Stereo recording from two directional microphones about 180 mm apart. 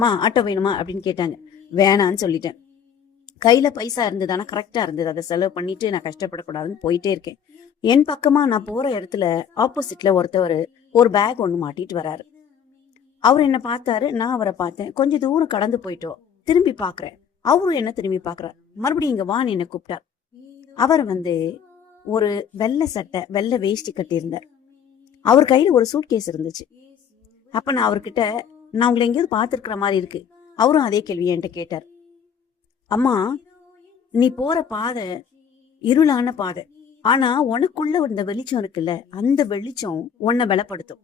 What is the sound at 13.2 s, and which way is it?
A woman's voice, 25° left (ahead or behind).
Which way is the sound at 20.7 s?
20° left (ahead or behind).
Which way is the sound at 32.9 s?
20° left (ahead or behind).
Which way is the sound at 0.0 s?
25° left (ahead or behind).